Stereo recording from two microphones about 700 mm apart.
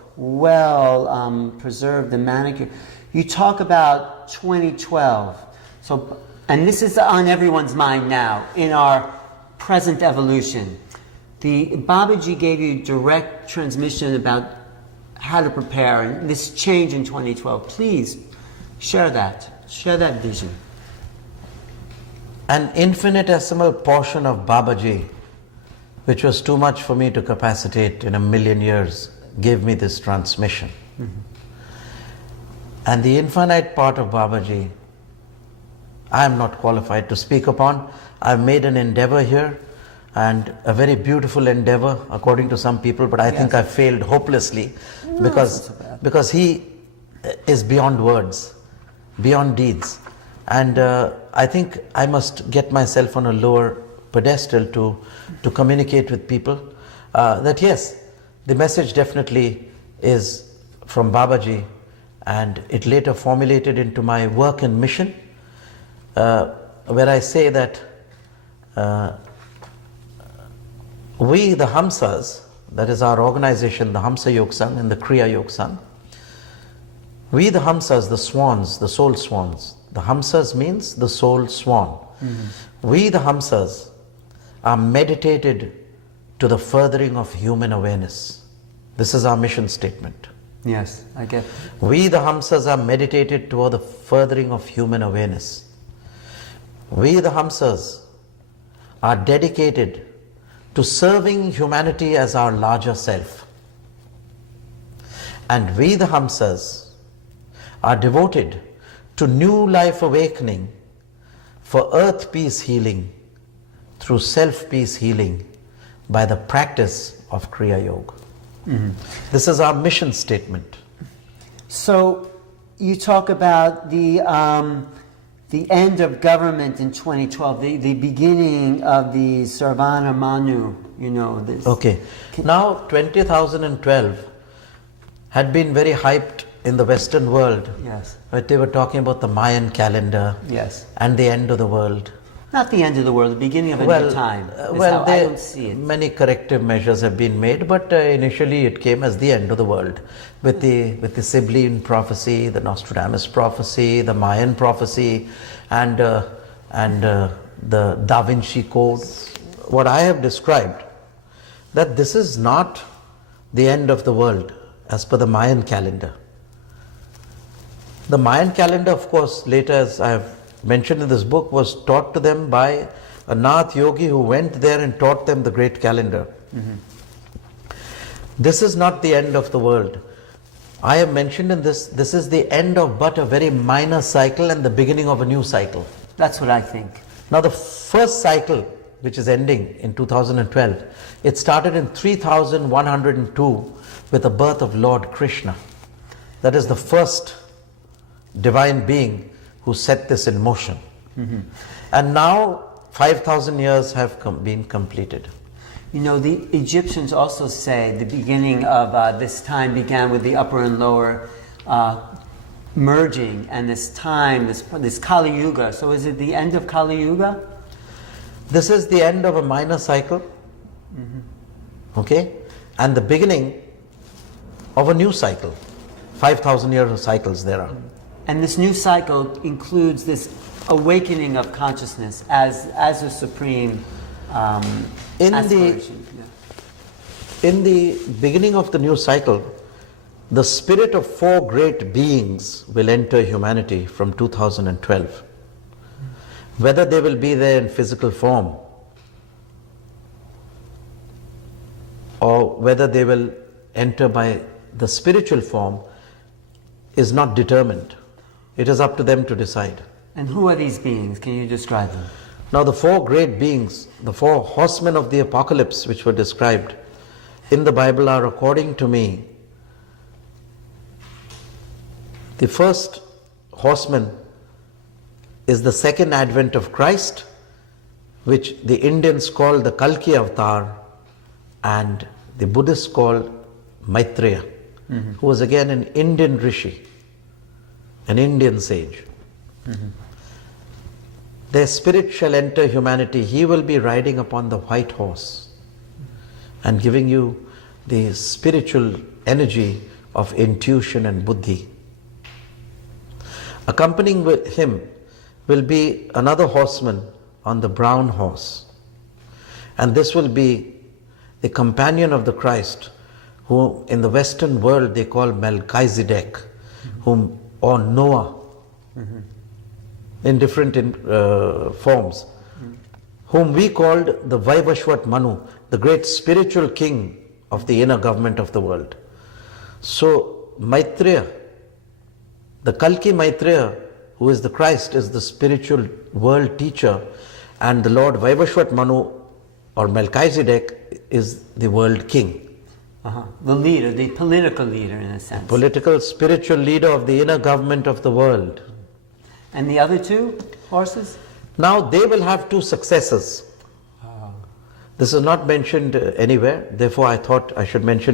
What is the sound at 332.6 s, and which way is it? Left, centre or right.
A man's voice, left.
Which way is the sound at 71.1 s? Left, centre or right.
Left.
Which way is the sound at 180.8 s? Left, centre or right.
Left.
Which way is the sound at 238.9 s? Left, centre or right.
Left.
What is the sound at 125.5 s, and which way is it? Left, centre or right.
A man's voice, right.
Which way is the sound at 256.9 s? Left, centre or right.
Left.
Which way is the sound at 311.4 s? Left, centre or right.
Left.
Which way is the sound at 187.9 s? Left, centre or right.
Left.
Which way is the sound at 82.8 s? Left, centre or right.
Left.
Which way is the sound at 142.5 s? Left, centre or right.
Right.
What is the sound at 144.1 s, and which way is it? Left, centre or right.
A man's voice, right.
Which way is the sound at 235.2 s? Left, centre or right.
Left.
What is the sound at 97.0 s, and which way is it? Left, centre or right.
A man's voice, left.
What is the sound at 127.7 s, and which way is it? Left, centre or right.
Mantra, right.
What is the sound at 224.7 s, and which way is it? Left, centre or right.
A man's voice, left.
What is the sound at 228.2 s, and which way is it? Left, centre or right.
Speech, right.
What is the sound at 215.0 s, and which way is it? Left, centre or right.
Speech, right.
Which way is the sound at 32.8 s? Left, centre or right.
Left.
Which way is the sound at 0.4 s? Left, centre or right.
Right.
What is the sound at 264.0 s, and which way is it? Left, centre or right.
A man's voice, left.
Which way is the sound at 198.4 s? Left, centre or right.
Left.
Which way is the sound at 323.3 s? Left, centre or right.
Left.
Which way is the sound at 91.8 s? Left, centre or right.
Left.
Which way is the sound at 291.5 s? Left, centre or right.
Left.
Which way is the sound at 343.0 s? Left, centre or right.
Right.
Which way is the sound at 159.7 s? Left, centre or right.
Left.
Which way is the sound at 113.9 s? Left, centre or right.
Left.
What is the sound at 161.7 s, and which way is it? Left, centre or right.
A man's voice, left.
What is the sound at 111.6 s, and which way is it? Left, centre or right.
A man's voice, left.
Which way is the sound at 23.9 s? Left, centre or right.
Left.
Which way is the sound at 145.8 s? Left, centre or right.
Left.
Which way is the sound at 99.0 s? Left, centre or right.
Left.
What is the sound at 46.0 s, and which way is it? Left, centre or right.
A man's voice, left.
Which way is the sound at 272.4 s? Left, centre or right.
Left.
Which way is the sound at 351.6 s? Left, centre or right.
Left.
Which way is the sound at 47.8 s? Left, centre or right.
Left.